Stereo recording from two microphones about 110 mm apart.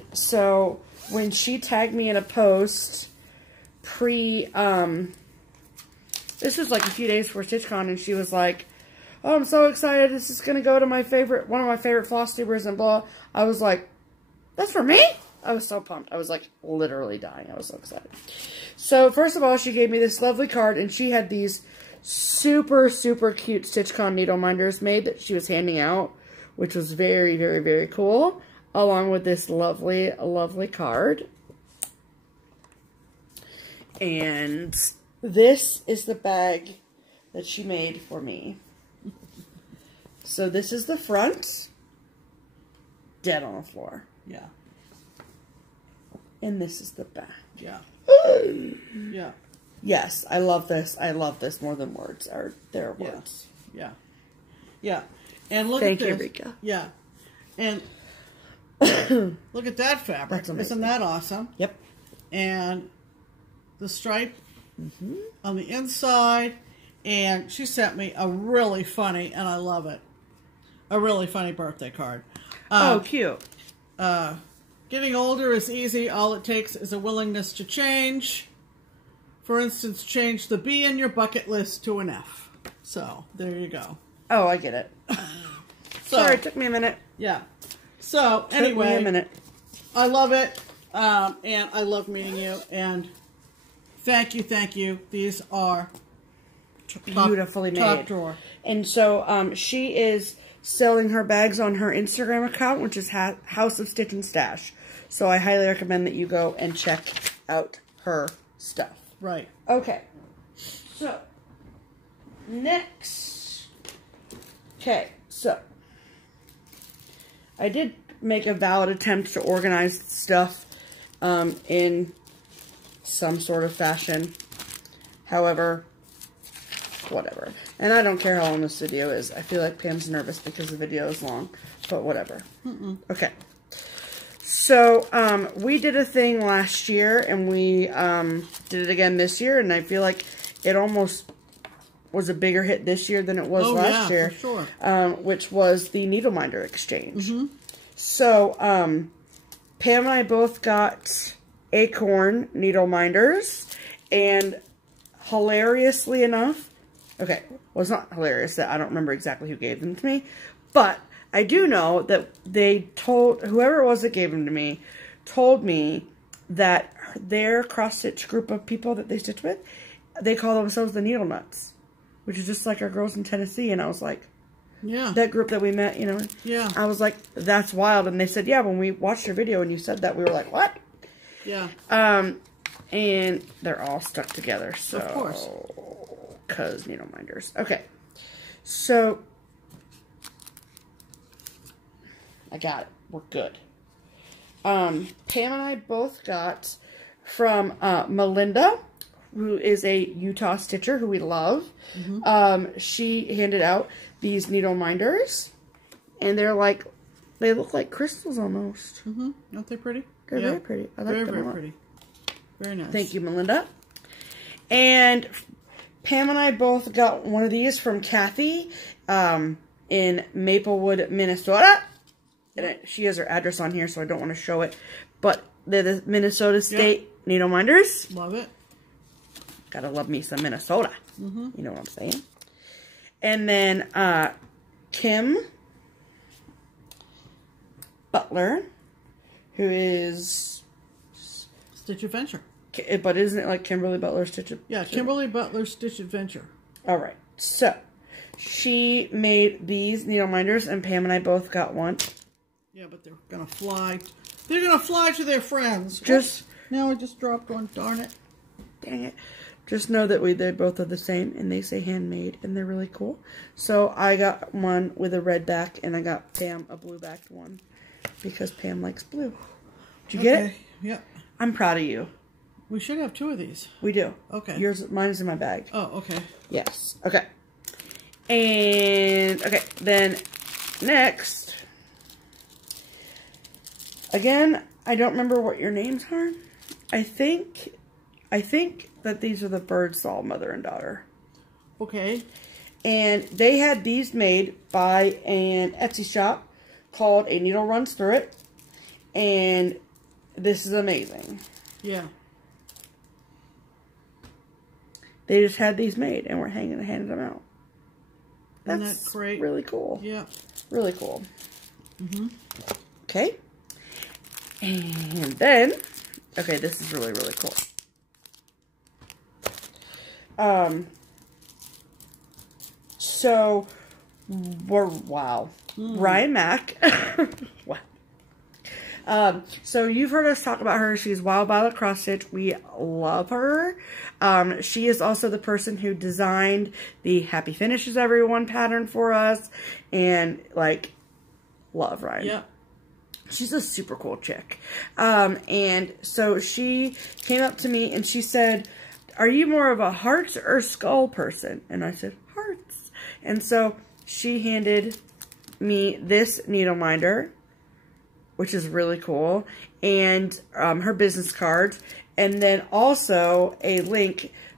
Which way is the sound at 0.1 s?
30° left (ahead or behind).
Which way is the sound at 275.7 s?
65° right (ahead or behind).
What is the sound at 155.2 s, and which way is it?
Speech, 25° left (ahead or behind).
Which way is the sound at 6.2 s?
20° left (ahead or behind).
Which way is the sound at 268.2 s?
30° left (ahead or behind).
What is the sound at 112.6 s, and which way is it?
A woman's voice, 90° left.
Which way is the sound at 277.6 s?
15° left (ahead or behind).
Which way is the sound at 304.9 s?
20° left (ahead or behind).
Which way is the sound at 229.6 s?
25° left (ahead or behind).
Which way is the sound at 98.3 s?
45° left (ahead or behind).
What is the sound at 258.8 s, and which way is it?
Speech, 20° left (ahead or behind).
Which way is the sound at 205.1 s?
30° left (ahead or behind).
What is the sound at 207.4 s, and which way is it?
Speech, 25° left (ahead or behind).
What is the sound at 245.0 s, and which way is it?
Speech, 50° right (ahead or behind).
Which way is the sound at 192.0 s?
45° left (ahead or behind).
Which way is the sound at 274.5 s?
35° left (ahead or behind).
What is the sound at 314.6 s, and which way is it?
Speech, 20° left (ahead or behind).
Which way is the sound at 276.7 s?
40° left (ahead or behind).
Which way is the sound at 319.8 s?
40° left (ahead or behind).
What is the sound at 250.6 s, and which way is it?
Speech, 20° left (ahead or behind).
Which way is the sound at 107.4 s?
35° left (ahead or behind).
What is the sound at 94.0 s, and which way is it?
Speech, 60° right (ahead or behind).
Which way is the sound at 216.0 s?
35° left (ahead or behind).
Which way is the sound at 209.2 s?
55° right (ahead or behind).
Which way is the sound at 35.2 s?
40° left (ahead or behind).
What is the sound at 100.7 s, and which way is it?
A woman's voice, 40° left (ahead or behind).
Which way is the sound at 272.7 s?
60° right (ahead or behind).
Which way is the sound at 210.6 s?
25° left (ahead or behind).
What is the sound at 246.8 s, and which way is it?
Speech, 30° left (ahead or behind).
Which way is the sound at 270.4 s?
70° right (ahead or behind).